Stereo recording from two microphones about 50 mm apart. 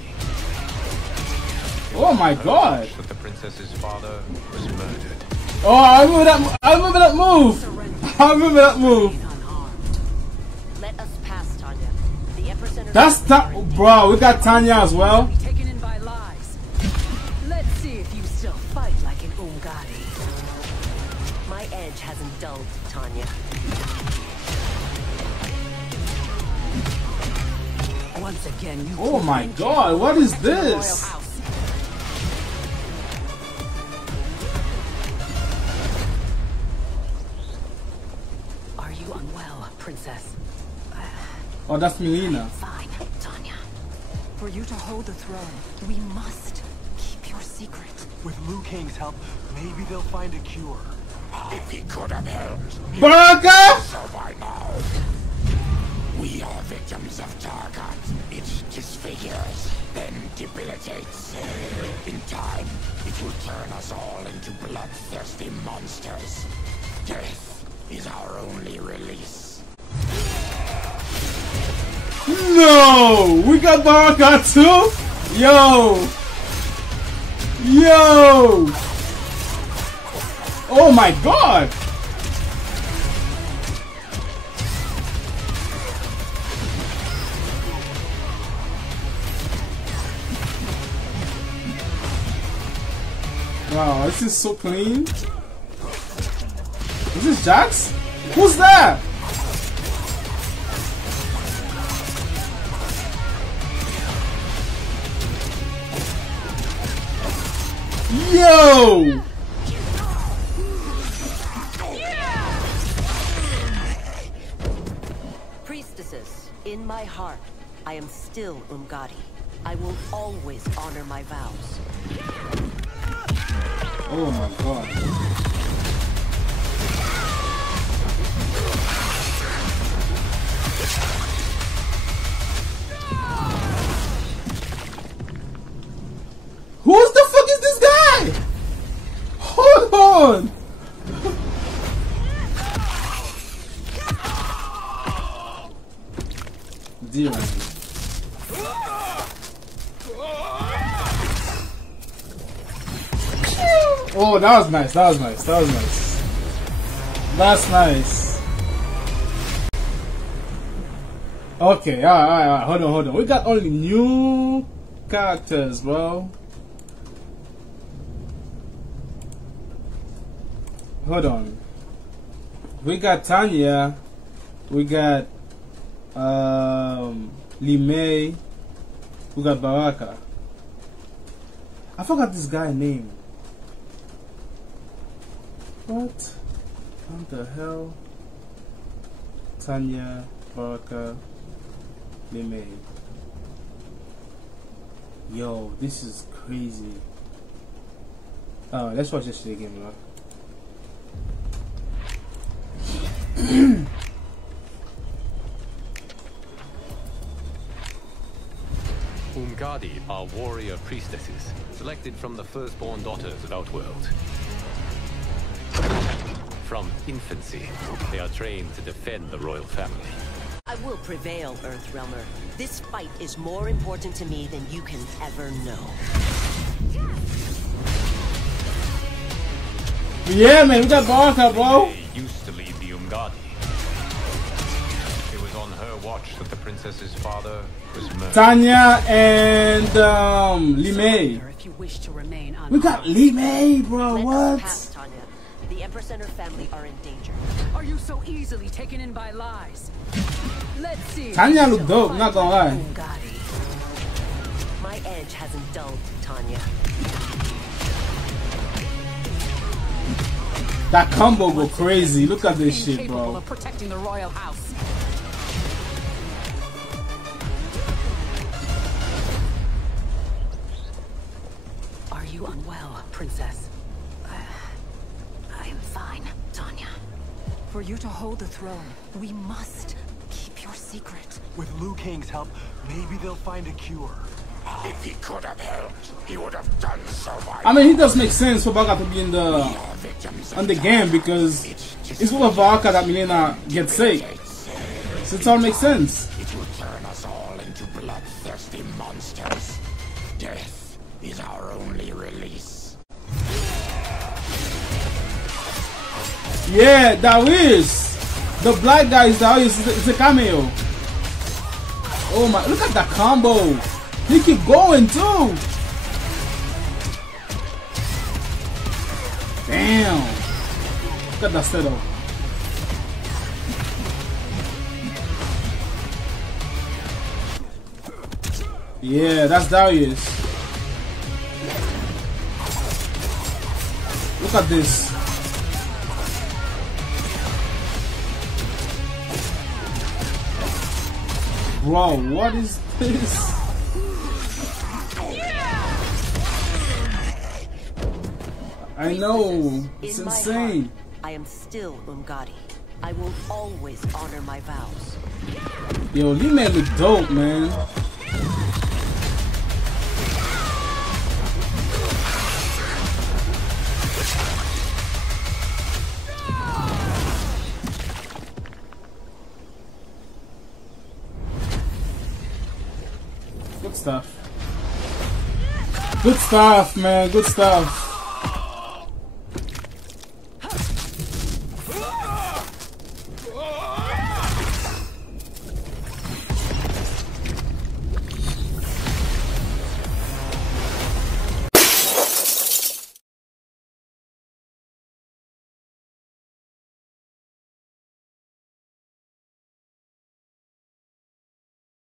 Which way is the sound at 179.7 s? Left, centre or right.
Right.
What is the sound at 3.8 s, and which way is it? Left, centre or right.
Speech, centre.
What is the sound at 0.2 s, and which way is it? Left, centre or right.
Music, centre.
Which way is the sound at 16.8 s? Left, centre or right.
Centre.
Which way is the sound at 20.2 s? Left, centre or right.
Centre.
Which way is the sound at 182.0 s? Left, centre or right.
Right.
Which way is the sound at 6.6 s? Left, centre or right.
Centre.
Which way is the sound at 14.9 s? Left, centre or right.
Centre.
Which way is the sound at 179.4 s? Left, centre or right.
Right.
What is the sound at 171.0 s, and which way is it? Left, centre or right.
A man's voice, right.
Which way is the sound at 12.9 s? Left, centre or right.
Centre.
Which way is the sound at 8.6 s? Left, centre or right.
Centre.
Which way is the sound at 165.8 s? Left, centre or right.
Right.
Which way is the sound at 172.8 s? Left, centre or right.
Right.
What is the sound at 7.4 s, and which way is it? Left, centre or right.
Speech, centre.